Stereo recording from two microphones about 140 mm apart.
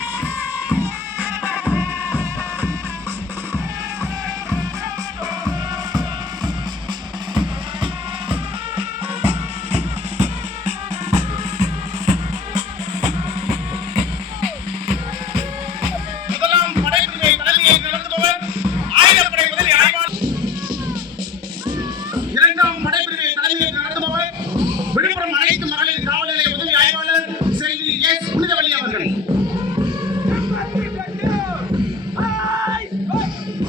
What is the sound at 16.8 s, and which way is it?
Music, 40° right (ahead or behind).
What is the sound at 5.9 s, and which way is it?
Music, 30° right (ahead or behind).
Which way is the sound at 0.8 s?
15° right (ahead or behind).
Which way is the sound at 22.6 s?
30° right (ahead or behind).